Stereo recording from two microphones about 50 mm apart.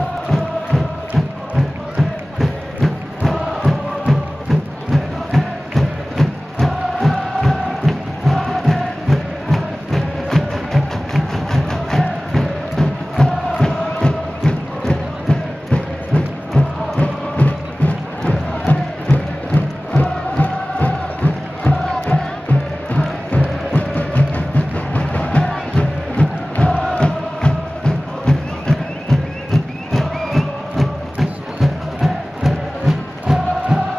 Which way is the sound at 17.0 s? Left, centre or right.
Left.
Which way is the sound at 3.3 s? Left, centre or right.
Centre.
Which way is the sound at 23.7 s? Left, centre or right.
Left.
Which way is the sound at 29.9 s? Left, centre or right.
Centre.